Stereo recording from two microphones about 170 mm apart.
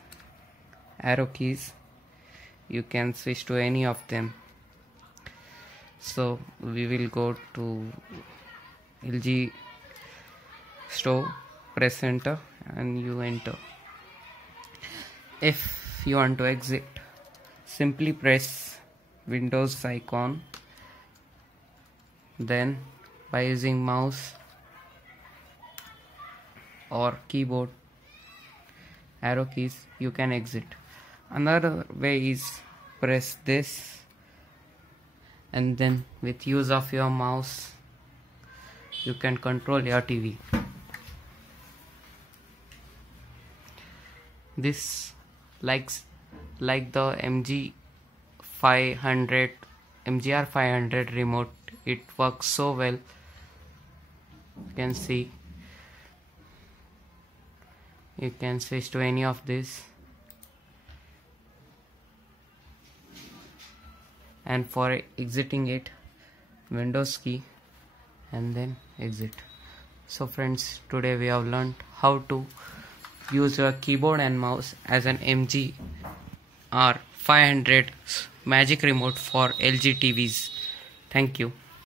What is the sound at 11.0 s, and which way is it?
Speech, 5° right (ahead or behind).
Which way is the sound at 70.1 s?
15° right (ahead or behind).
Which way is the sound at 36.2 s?
10° right (ahead or behind).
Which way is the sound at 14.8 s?
15° right (ahead or behind).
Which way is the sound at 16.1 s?
15° right (ahead or behind).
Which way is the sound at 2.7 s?
Centre (ahead or behind).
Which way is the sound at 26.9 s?
10° right (ahead or behind).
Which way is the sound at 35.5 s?
30° right (ahead or behind).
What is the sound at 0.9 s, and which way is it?
Speech, 5° right (ahead or behind).